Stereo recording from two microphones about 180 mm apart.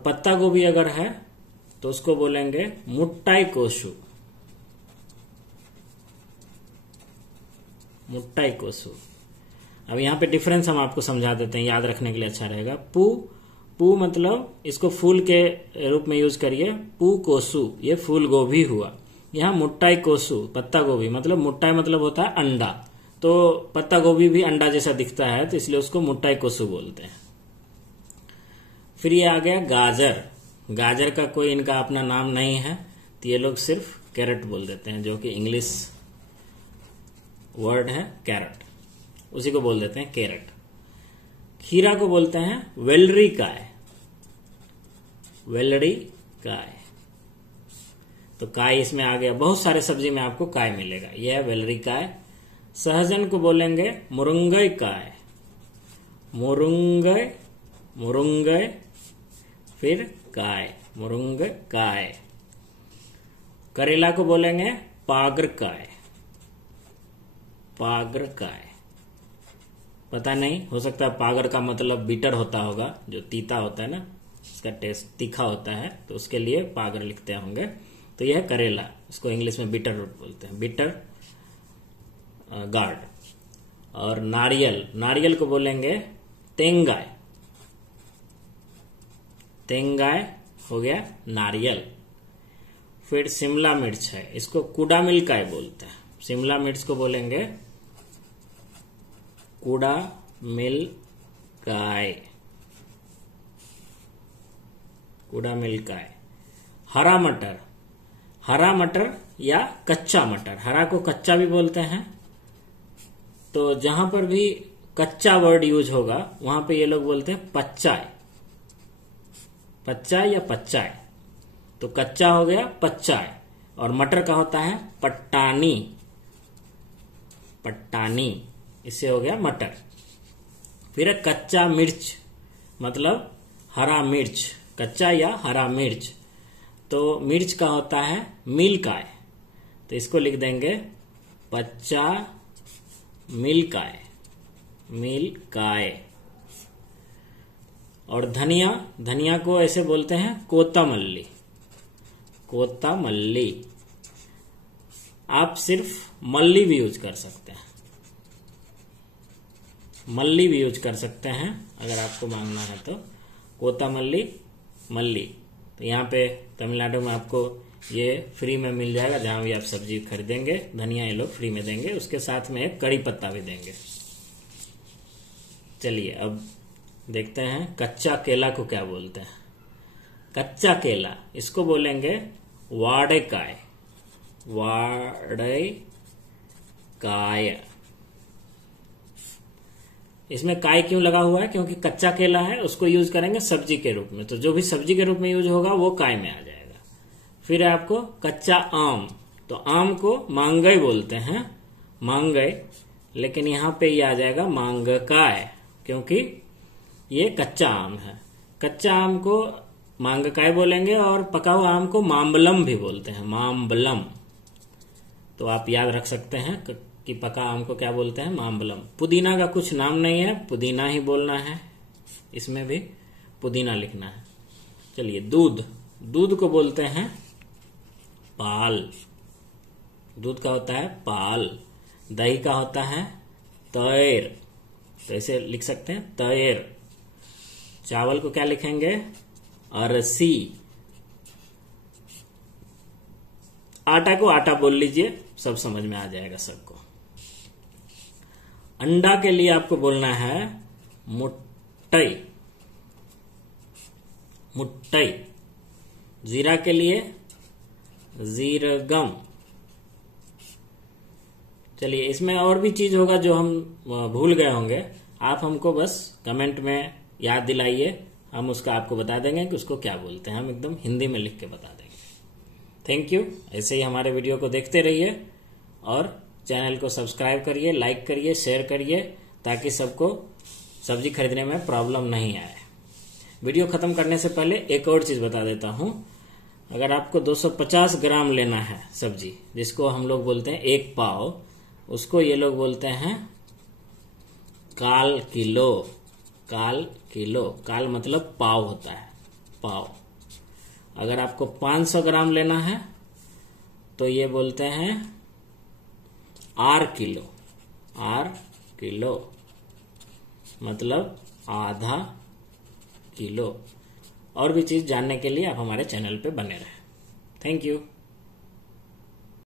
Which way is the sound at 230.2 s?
35° left (ahead or behind).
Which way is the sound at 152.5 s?
40° left (ahead or behind).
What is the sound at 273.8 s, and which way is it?
Speech, 35° left (ahead or behind).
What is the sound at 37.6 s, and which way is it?
Speech, 40° left (ahead or behind).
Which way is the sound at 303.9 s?
35° left (ahead or behind).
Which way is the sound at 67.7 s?
45° left (ahead or behind).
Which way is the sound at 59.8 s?
40° left (ahead or behind).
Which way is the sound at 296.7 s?
35° left (ahead or behind).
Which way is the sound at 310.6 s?
35° left (ahead or behind).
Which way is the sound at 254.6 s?
35° left (ahead or behind).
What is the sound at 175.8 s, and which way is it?
Speech, 40° left (ahead or behind).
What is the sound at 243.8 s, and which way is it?
Speech, 35° left (ahead or behind).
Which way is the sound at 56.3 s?
40° left (ahead or behind).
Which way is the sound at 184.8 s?
45° left (ahead or behind).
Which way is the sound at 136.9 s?
35° left (ahead or behind).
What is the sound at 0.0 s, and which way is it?
Speech, 35° left (ahead or behind).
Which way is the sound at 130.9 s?
35° left (ahead or behind).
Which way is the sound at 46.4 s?
45° left (ahead or behind).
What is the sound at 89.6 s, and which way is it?
Speech, 40° left (ahead or behind).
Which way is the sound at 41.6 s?
35° left (ahead or behind).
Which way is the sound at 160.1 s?
35° left (ahead or behind).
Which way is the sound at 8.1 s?
45° left (ahead or behind).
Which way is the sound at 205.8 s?
40° left (ahead or behind).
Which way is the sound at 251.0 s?
40° left (ahead or behind).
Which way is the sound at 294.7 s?
35° left (ahead or behind).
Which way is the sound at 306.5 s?
35° left (ahead or behind).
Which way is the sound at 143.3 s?
35° left (ahead or behind).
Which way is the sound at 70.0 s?
45° left (ahead or behind).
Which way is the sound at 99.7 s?
40° left (ahead or behind).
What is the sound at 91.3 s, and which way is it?
Speech, 35° left (ahead or behind).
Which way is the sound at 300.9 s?
40° left (ahead or behind).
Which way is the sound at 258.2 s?
40° left (ahead or behind).